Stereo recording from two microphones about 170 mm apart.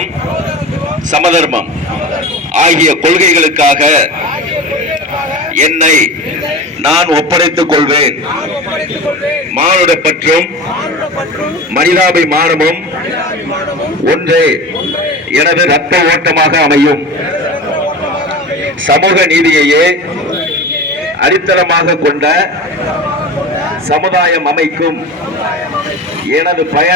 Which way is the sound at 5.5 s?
45° right (ahead or behind).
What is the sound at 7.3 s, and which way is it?
A man's voice, 30° right (ahead or behind).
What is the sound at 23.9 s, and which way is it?
A man's voice, 80° right.